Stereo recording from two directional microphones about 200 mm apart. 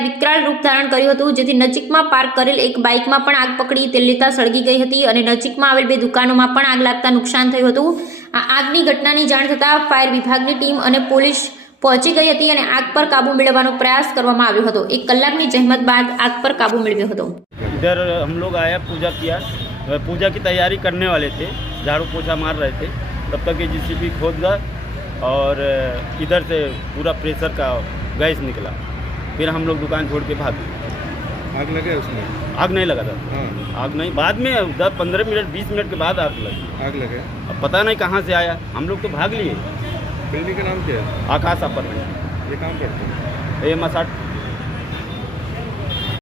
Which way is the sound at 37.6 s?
Centre (ahead or behind).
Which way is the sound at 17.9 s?
25° left (ahead or behind).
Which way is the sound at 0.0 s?
10° right (ahead or behind).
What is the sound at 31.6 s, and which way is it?
Speech, 60° right (ahead or behind).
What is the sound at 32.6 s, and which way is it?
Speech, centre (ahead or behind).